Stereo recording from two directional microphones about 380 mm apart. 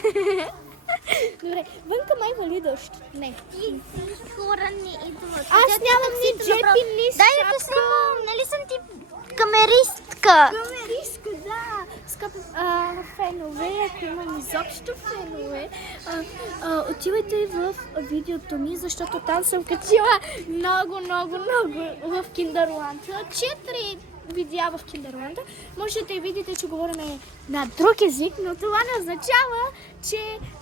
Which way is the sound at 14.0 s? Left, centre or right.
Right.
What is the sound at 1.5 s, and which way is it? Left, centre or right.
Speech, centre.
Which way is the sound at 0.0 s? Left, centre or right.
Centre.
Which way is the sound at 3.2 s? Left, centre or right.
Right.